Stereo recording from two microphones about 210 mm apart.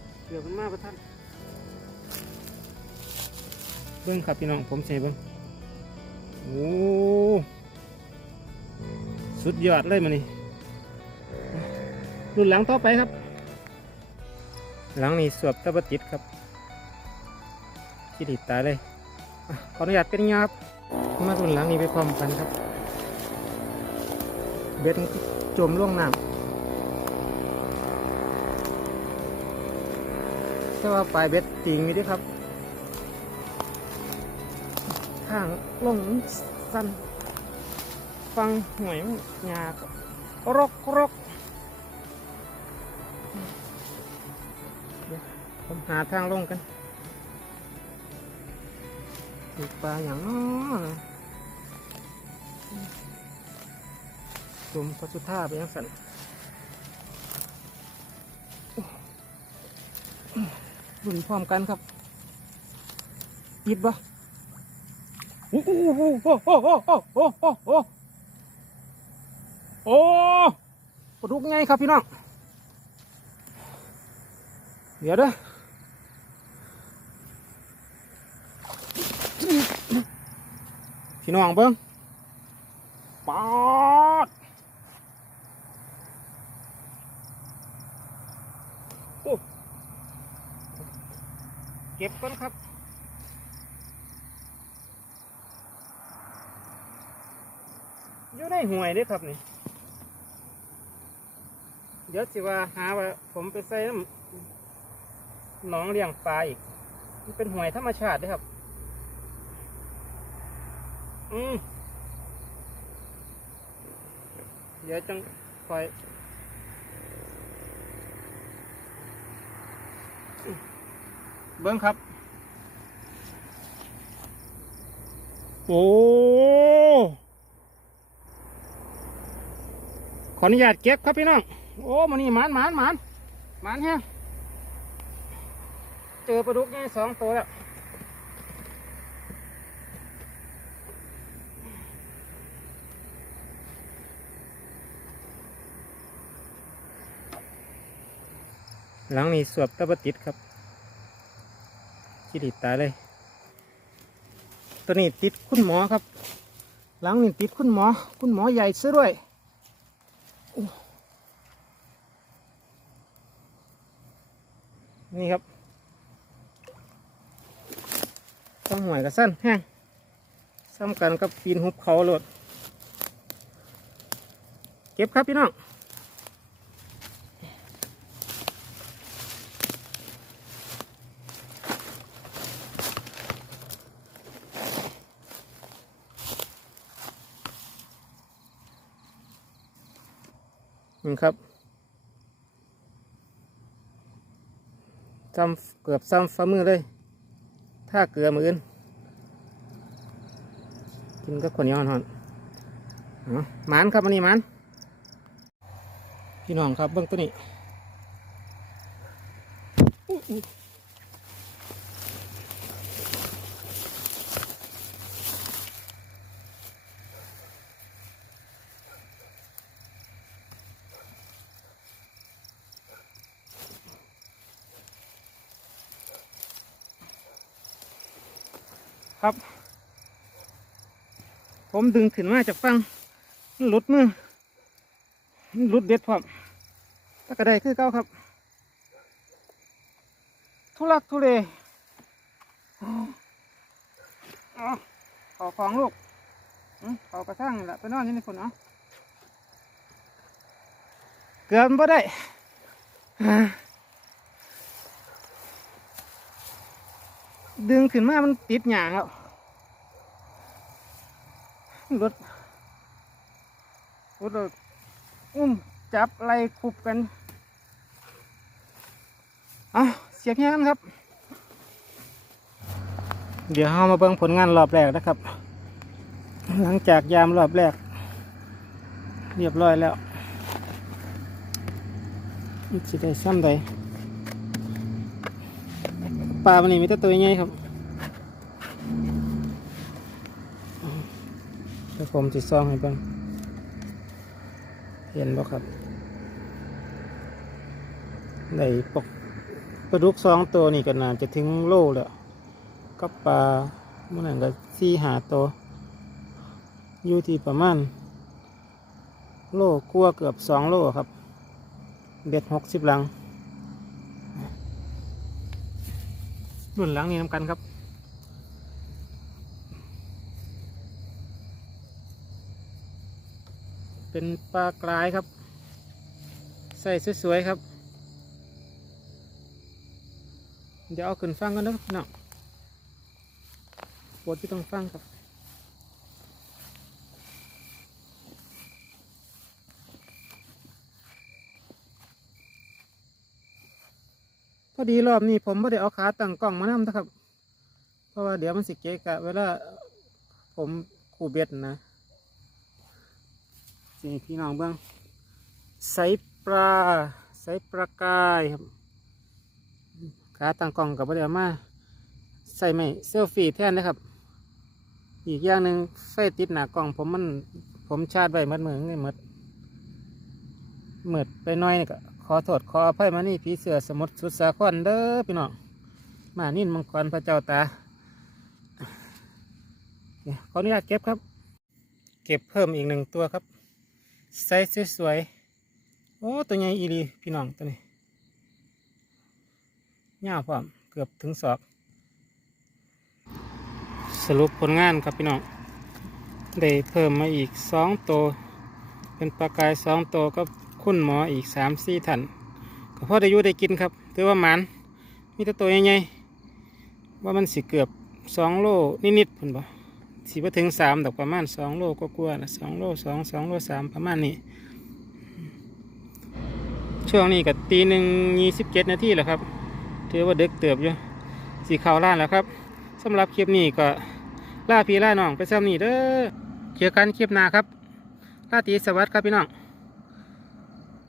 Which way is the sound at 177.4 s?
20° right (ahead or behind).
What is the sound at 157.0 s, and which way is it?
Speech, 15° right (ahead or behind).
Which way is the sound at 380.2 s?
15° right (ahead or behind).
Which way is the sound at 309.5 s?
20° left (ahead or behind).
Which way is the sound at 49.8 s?
10° right (ahead or behind).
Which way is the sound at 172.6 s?
20° right (ahead or behind).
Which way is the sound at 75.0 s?
10° right (ahead or behind).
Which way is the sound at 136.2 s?
Centre (ahead or behind).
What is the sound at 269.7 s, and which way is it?
Speech, centre (ahead or behind).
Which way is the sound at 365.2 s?
15° right (ahead or behind).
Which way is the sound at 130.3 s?
35° right (ahead or behind).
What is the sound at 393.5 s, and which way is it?
Vehicle, 15° left (ahead or behind).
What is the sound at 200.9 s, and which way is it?
Speech, 15° right (ahead or behind).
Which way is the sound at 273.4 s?
5° left (ahead or behind).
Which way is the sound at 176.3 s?
15° right (ahead or behind).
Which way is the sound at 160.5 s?
20° right (ahead or behind).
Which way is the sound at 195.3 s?
15° right (ahead or behind).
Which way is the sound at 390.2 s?
10° left (ahead or behind).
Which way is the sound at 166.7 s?
Centre (ahead or behind).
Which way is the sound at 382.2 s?
10° left (ahead or behind).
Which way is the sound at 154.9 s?
15° right (ahead or behind).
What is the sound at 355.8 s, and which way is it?
A woman's voice, 15° right (ahead or behind).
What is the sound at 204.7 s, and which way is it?
Cricket, 30° right (ahead or behind).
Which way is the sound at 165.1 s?
10° right (ahead or behind).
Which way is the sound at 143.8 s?
50° right (ahead or behind).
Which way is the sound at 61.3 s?
25° right (ahead or behind).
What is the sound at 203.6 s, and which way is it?
A man's voice, 15° right (ahead or behind).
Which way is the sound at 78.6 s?
20° right (ahead or behind).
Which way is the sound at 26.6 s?
40° left (ahead or behind).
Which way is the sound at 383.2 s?
10° left (ahead or behind).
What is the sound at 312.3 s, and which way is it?
Speech, 15° left (ahead or behind).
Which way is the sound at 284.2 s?
5° left (ahead or behind).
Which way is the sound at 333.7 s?
Centre (ahead or behind).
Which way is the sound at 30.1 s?
50° left (ahead or behind).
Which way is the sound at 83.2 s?
15° right (ahead or behind).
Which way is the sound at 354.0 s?
10° right (ahead or behind).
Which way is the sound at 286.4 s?
25° left (ahead or behind).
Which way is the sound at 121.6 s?
10° right (ahead or behind).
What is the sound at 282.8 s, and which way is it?
Speech, 25° left (ahead or behind).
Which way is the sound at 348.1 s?
15° right (ahead or behind).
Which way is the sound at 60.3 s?
25° right (ahead or behind).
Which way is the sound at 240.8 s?
5° right (ahead or behind).